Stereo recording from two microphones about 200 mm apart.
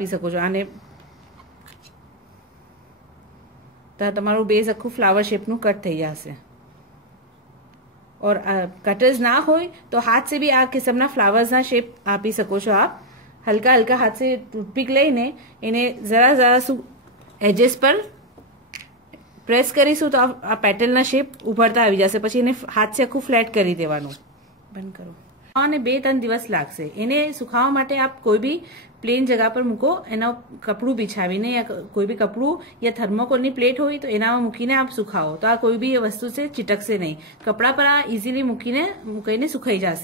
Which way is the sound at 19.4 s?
40° right (ahead or behind).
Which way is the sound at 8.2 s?
45° right (ahead or behind).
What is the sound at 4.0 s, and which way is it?
A woman's voice, 45° right (ahead or behind).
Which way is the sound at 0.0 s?
45° right (ahead or behind).